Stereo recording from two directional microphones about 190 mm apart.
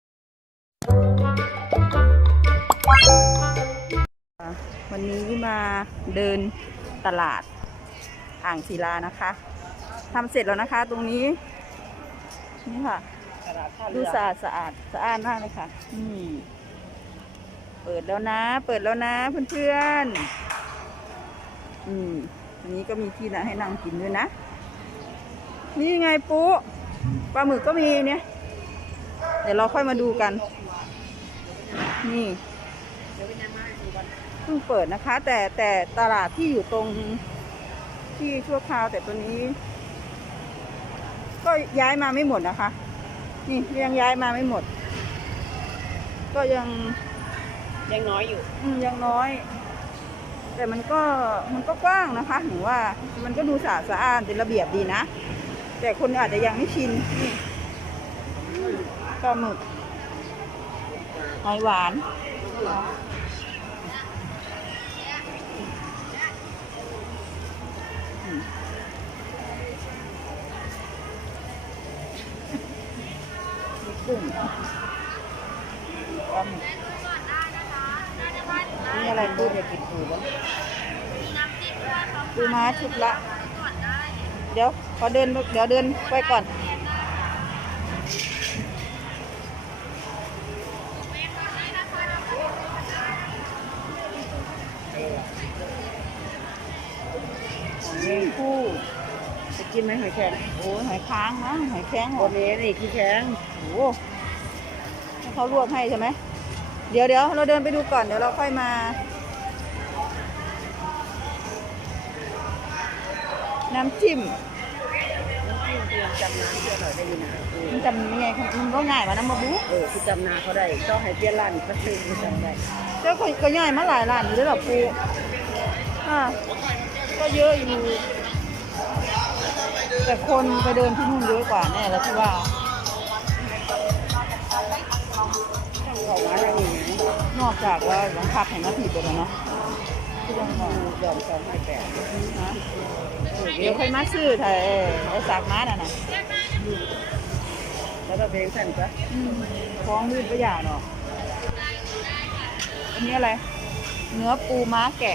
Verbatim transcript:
วันนี้มาเดินตลาดอ่างศิลานะคะทำเสร็จแล้วนะคะตรงนี้นี่ค่ะดูสะอาดสะอาดสะอาดมากเลยค่ะนี่เปิดแล้วนะเปิดแล้วนะเพื่อนๆอืมอันนี้ก็มีที่นะให้นั่งกินด้วยนะนี่ไงปุ๊ปลาหมึกก็มีเนี่ยเดี๋ยวเราค่อยมาดูกันนี่เพิ่งเปิดนะคะแต่แต่ตลาดที่อยู่ตรงที่ชั่วคราวแต่ตัวนี้ก็ย้ายมาไม่หมดนะคะนี่ยังย้ายมาไม่หมดก็ยังยังน้อยอยู่อืมยังน้อยแต่มันก็มันก็กว้างนะคะหนูว่ามันก็ดูสะอาดสะอาดเป็นระเบียบดีนะแต่คนอาจจะยังไม่ชินนี่ปลาหมึกหอยหวานกุ้งปลาหมึกนี่อะไรปูอยากกินปูบ้างปูม้าชุดละเดี๋ยวขอเดินเดี๋ยวเดินไปก่อนปูจะกินไหมหอยแครงโอ้หอยค้างนะหอยแครงโอเมนี่คือแข็งโอ้ให้เขาลวกให้ใช่ไหมเดี๋ยวเดี๋ยวเราเดินไปดูก่อนเดี๋ยวเราค่อยมาน้ำจิ้มน้ำจิ้มเตรียมจำน้ำเพื่อหน่อยได้ยินนะมันจำยังไงมันก็ง่ายมาน้ำมะบุเออคือจำนาเขาได้ต้องให้เปลี่ยนร้านก็ซื้อจำได้เจ้าก็ง่ายมาหลายร้านอยู่แล้วหรอปูอ่าก็เยอะอยู่แต่คนไปเดินที่นู่นเยอะกว่าแน่แล้วที่ว่าอนอกจากว่าบังคับเห็นนาทีไปแล้วเนาะที่ต้องมองยอมสองให้แปดนะเดี๋ยวค่อยมาซื้อไทยไอ้สากม้าน่ะนะแล้วก็เบงสั่นก็ฟ้องลื่นไปอย่างเนาะอันนี้อะไรเนื้อปูม้าแกะ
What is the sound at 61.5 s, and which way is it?
Speech, 5° left (ahead or behind).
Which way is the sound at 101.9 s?
Centre (ahead or behind).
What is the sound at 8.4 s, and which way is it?
A woman's voice, 5° left (ahead or behind).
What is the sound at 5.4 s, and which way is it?
Speech, 10° left (ahead or behind).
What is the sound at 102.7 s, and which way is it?
Speech, 45° right (ahead or behind).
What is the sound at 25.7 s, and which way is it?
Speech, 15° left (ahead or behind).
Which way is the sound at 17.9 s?
Centre (ahead or behind).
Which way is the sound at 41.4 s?
10° left (ahead or behind).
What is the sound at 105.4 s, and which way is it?
Speech, 5° right (ahead or behind).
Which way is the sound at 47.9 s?
35° right (ahead or behind).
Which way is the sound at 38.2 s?
10° left (ahead or behind).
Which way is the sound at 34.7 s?
10° left (ahead or behind).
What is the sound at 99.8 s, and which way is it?
Speech, 35° right (ahead or behind).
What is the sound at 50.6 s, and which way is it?
Speech, 5° left (ahead or behind).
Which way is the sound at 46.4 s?
Centre (ahead or behind).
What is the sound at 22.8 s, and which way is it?
A man's voice, 10° left (ahead or behind).